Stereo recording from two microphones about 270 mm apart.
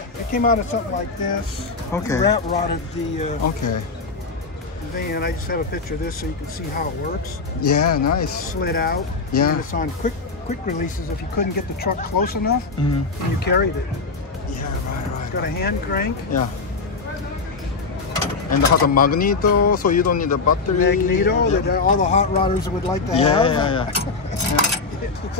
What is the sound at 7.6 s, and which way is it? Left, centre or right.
Speech, left.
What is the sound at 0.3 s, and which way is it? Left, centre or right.
Speech, left.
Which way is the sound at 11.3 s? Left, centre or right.
Left.